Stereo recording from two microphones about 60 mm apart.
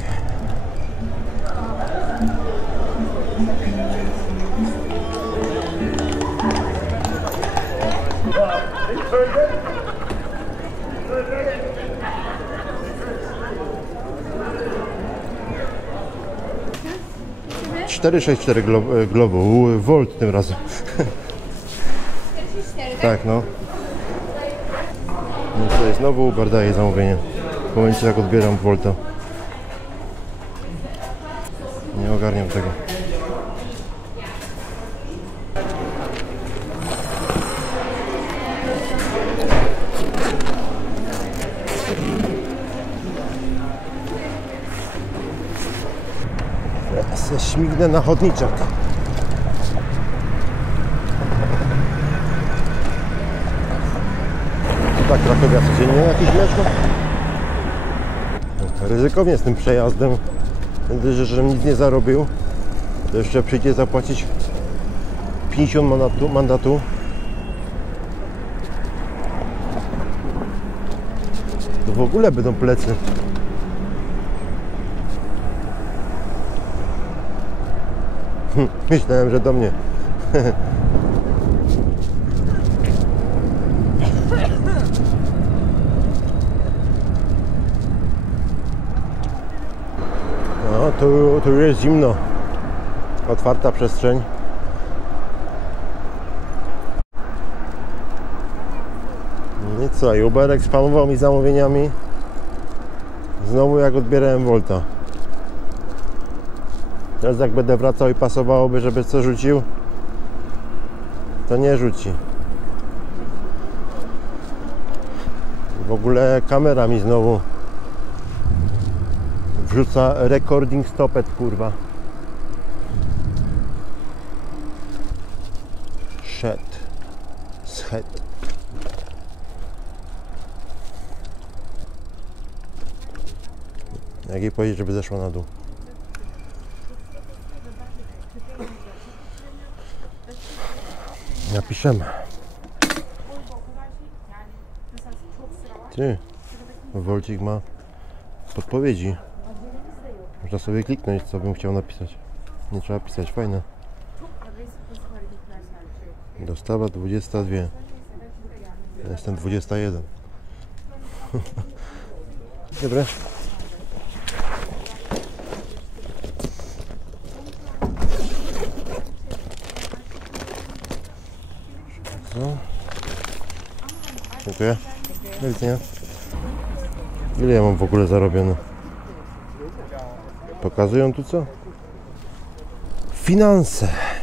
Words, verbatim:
cztery sześć cztery Globu, Volt tym razem. Tak, no. No tutaj znowu Uber daje zamówienie. W momencie jak odbieram Volta. Nie ogarniam tego. Teraz śmignę na chodniczek. Tak, Krakowia codziennie jakiś mleko. Ryzykownie z tym przejazdem, gdyż że nic nie zarobił, to jeszcze przyjdzie zapłacić pięćdziesiąt mandatu, mandatu. To w ogóle będą plecy. Myślałem, że do mnie. No, tu, tu jest zimno. Otwarta przestrzeń. I co, i Uberek spamował mi zamówieniami. Znowu jak odbierałem Volta. Teraz jak będę wracał i pasowałoby, żeby co rzucił, to nie rzuci. W ogóle kamera mi znowu wrzuca recording stopped, kurwa. Shit. Shit. Jak jej powiedzieć, żeby zeszła na dół? Napiszemy. Ty, Volcik ma podpowiedzi. Można sobie kliknąć, co bym chciał napisać. Nie trzeba pisać, fajne. Dostawa dwudziesta dwie. Ja jestem dwudziesta jeden. Dobre. Co? Dziękuję. Do widzenia. Ile ja mam w ogóle zarobione? Pokazują tu co? Finanse.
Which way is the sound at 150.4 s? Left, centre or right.
Right.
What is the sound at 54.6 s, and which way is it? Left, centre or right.
Boat, left.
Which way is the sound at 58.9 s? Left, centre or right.
Centre.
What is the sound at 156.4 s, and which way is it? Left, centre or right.
Speech, centre.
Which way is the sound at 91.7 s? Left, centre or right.
Left.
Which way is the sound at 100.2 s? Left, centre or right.
Centre.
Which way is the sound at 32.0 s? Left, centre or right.
Centre.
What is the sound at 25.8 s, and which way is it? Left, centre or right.
Speech, centre.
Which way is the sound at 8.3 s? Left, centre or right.
Centre.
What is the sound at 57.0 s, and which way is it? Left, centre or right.
Vehicle, right.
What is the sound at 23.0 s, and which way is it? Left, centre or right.
Speech, centre.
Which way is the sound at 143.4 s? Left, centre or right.
Right.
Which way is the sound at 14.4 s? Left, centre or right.
Centre.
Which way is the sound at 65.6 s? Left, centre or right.
Centre.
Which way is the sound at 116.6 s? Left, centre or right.
Left.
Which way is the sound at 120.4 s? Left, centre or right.
Centre.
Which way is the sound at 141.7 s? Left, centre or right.
Right.